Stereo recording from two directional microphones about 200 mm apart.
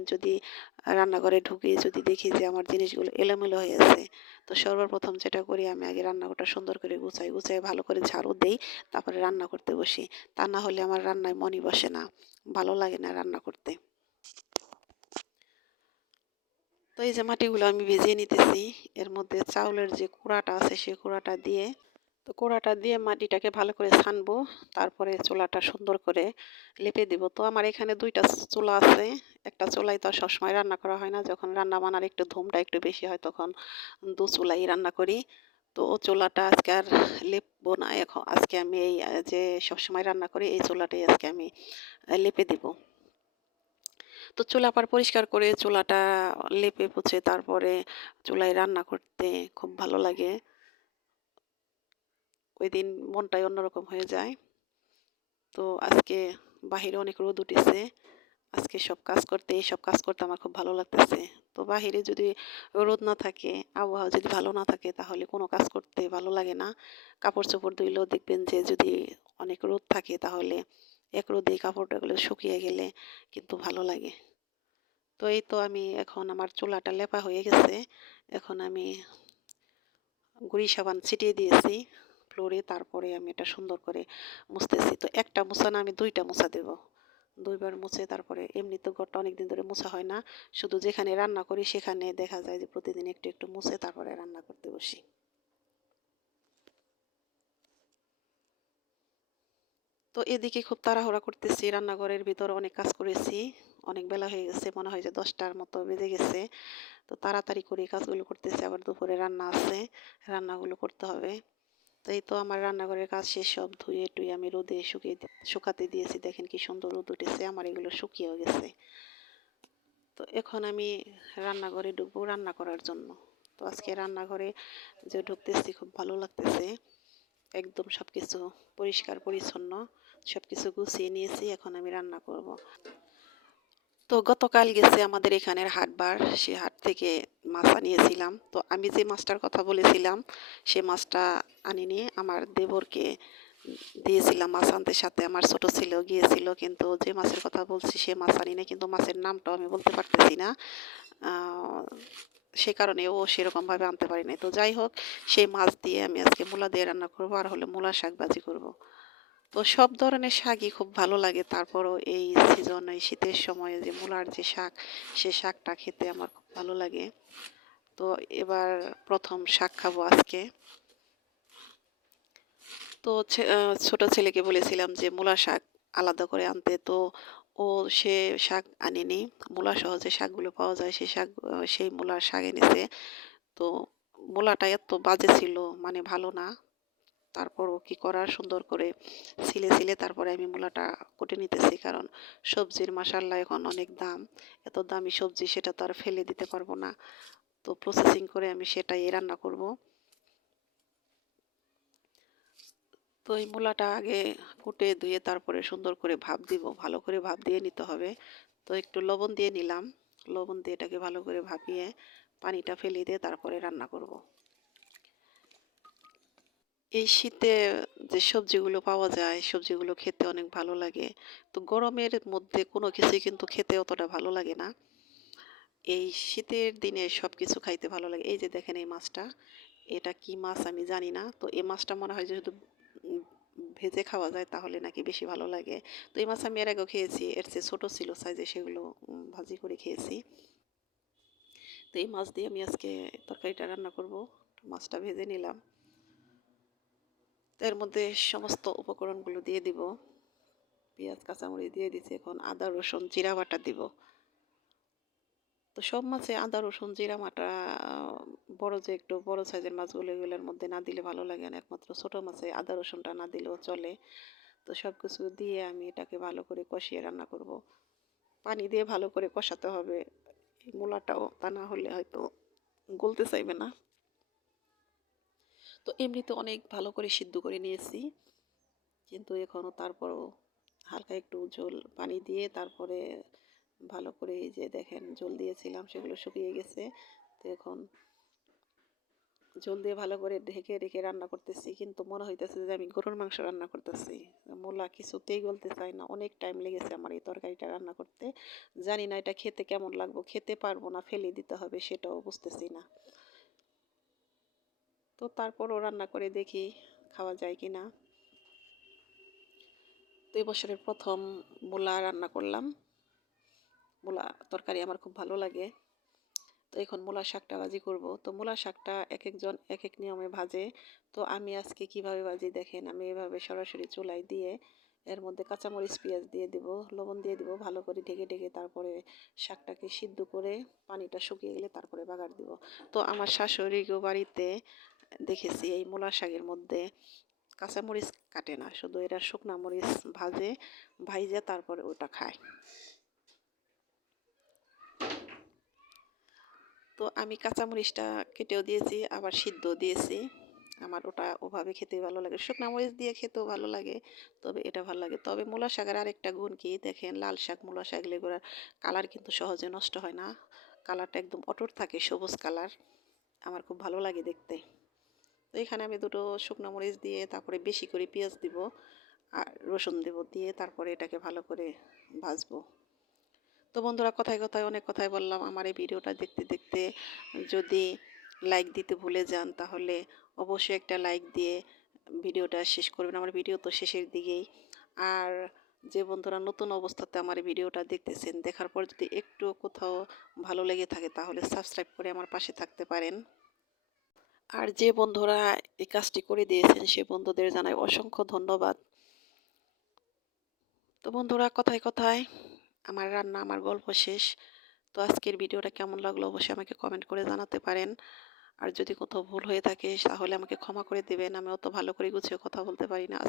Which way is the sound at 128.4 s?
35° left (ahead or behind).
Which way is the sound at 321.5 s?
30° left (ahead or behind).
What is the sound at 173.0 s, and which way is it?
Speech, 50° left (ahead or behind).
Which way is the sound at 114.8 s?
50° left (ahead or behind).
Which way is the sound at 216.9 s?
50° left (ahead or behind).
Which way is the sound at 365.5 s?
35° left (ahead or behind).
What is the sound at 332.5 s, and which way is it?
Speech, 30° left (ahead or behind).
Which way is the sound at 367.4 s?
35° left (ahead or behind).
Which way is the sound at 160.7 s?
50° left (ahead or behind).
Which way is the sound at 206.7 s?
50° left (ahead or behind).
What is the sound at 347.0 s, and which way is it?
Speech, 40° left (ahead or behind).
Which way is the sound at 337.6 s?
35° left (ahead or behind).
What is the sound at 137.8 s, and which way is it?
Speech, 50° left (ahead or behind).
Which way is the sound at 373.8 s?
40° left (ahead or behind).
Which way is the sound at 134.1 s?
50° left (ahead or behind).